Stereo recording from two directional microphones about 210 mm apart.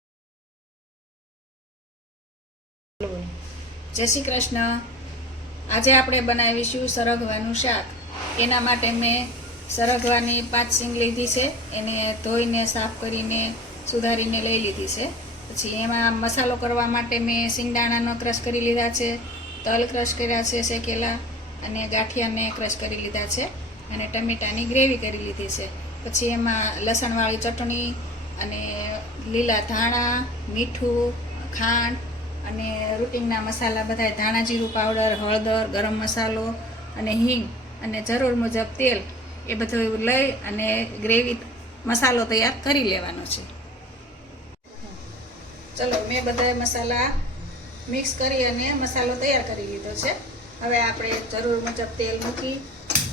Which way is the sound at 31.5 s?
40° left (ahead or behind).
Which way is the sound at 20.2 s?
35° left (ahead or behind).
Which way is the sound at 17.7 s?
40° left (ahead or behind).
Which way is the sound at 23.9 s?
35° left (ahead or behind).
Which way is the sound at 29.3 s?
35° left (ahead or behind).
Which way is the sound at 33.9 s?
45° left (ahead or behind).